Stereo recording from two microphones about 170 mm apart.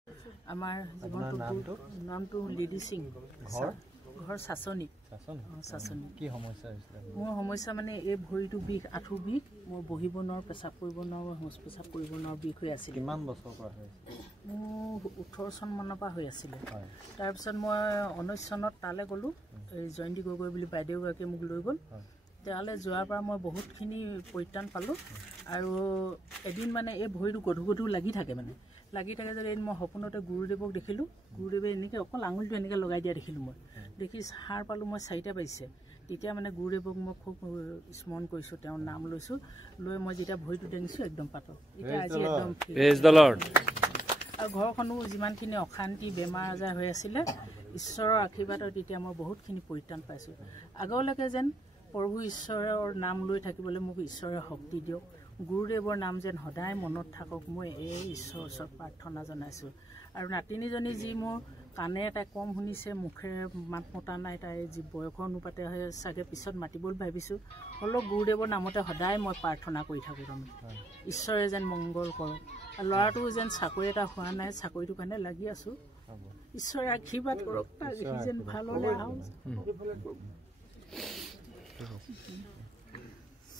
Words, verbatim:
আমাৰ জীৱনটো নামটো লিডি সিং ঘৰ ঘৰ সাসনি সাসনি কি সমস্যা হৈছিল মোৰ সমস্যা মানে এই ভৰিটো বিষ আঠু বিষ মই বহিব নোৱাৰো পেছাব কৰিব নোৱাৰো হোস পেছাব কৰিব নোৱাৰো বিষ হৈ আছিল কিমান বছৰ পৰা হৈছিল মোৰ ওঠৰ চন মানৰ পৰা হৈ আছিল তাৰ পিছত মই ঊনৈশ চনত তালে গলো এই জয়ন্তি গগৈ বুলি বাইদেউ গৰাকী মোক লৈ গল তালে যোৱাৰ পৰা মই বহুতখিনি পৰিত্ৰাণ পালো আৰু এদিন মানে এই ভৰিটো গধু গধু লাগি থাকে মানে লাগি থাকে যে মই সপোনতে গুৰুদেৱক দেখিলো গুৰুদেৱে এনেকে অকল আঙুলটো এনেকে লগাই দিয়া দেখিলো মই দেখি হাড় পালো মই চাৰিটা পাইছে তেতিয়া মানে গুৰুদেৱক মই খুব স্মৰণ কৰিছো তেওঁৰ নাম লৈছো লৈ মই যেতিয়া ভৰিটো দেখিছো একদম পাতল এতিয়া আজি একদম প্ৰেজ দ্য লৰ্ড আৰু ঘৰখনো যিমানখিনি অশান্তি বেমাৰ আজাৰ হৈ আছিল ঈশ্বৰৰ আশীৰ্বাদত তেতিয়া মই বহুতখিনি পৰিত্ৰাণ পাইছো আগলৈকে যেন প্ৰভু ঈশ্বৰৰ নাম লৈ থাকিবলৈ মোক ঈশ্বৰে শক্তি দিয়ক গুৰুদেৱৰ নাম যেন সদায় মনত থাকক মই এই ঈশ্বৰৰ ওচৰত প্ৰাৰ্থনা জনাইছো আৰু নাতিনীজনী যি মোৰ কানে এটা কম শুনিছে মুখেৰে মাত মতা নাই তাই যি বয়সৰ অনুপাতে হয় চাগে পিছত মাতিবলৈ ভাবিছো হ'লেও গুৰুদেৱৰ নামতে সদায় মই প্ৰাৰ্থনা কৰি থাকোঁ তাৰমানে ঈশ্বৰে যেন মংগল কৰক আৰু ল'ৰাটো যেন চাকৰি এটা হোৱা নাই চাকৰিটোৰ কাৰণে লাগি আছো ঈশ্বৰে আশীৰ্বাদ কৰক তাৰ যেন ভাল হ'লে আহক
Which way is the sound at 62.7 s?
15° left (ahead or behind).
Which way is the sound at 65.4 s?
20° left (ahead or behind).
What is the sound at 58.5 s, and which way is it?
Speech, 20° left (ahead or behind).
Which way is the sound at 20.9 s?
20° left (ahead or behind).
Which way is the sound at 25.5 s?
20° left (ahead or behind).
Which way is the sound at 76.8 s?
25° left (ahead or behind).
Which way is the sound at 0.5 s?
25° left (ahead or behind).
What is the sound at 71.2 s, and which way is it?
Speech, 20° left (ahead or behind).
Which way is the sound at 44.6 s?
25° left (ahead or behind).